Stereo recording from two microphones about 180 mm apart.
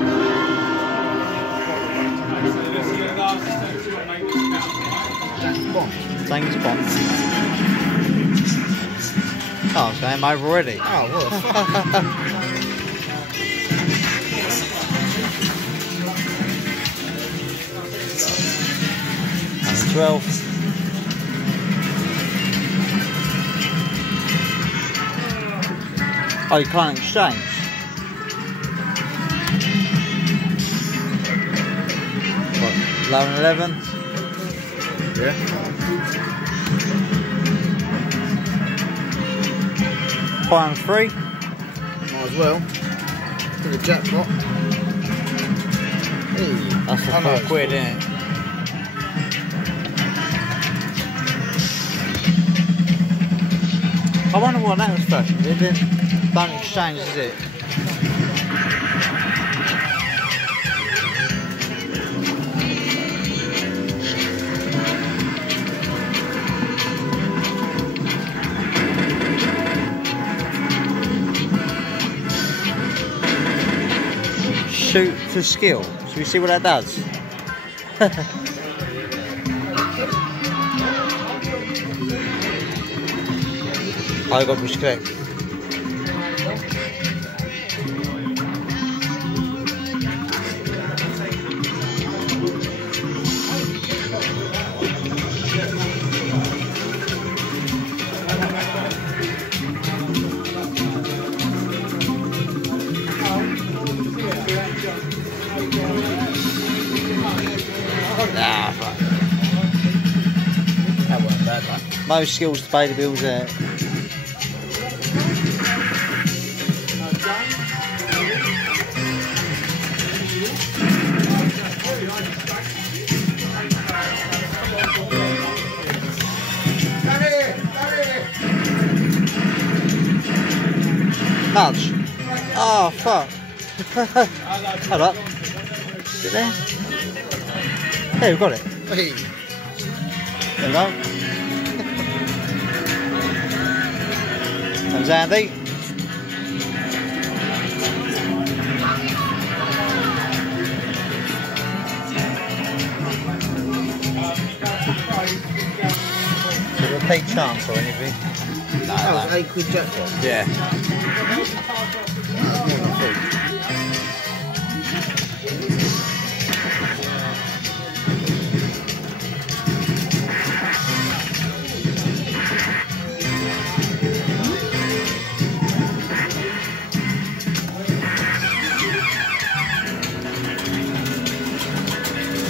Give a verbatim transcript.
Same spot. Oh, it's going over already. Oh, what the fuck? And twelve. Oh, you can't exchange? What, eleven eleven? Yeah. Buy them three? Might as well. To the jackpot. Hey, that's for four quid, isn't it? I wonder what that was for. It didn't. Don't exchange, is it? Shoot to skill. Should we see what that does? I got push click. Nah, fuck. That wasn't bad, man. No skills to pay the bills there. Nudge. Oh, fuck. Hold up. Is it there? Hey, we've got it. Hey. There we go. Comes Andy. So repeat chance or anything? No, that was eight quid jackpot. Yeah.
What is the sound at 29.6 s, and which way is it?
Music, 40° left (ahead or behind).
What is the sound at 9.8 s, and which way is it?
Speech, centre (ahead or behind).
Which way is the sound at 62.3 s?
50° left (ahead or behind).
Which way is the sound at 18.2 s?
40° left (ahead or behind).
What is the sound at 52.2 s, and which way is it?
Music, 45° left (ahead or behind).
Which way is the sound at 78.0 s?
5° left (ahead or behind).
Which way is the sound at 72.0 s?
50° left (ahead or behind).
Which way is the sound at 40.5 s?
15° right (ahead or behind).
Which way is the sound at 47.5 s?
Centre (ahead or behind).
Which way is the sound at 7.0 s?
40° left (ahead or behind).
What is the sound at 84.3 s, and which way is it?
Speech, centre (ahead or behind).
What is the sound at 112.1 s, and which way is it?
Speech, centre (ahead or behind).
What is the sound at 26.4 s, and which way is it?
Speech, 10° right (ahead or behind).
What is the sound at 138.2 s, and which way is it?
Speech, 5° right (ahead or behind).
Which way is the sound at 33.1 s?
15° right (ahead or behind).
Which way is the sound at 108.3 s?
Centre (ahead or behind).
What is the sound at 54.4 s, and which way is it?
Speech, 10° right (ahead or behind).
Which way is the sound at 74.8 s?
10° left (ahead or behind).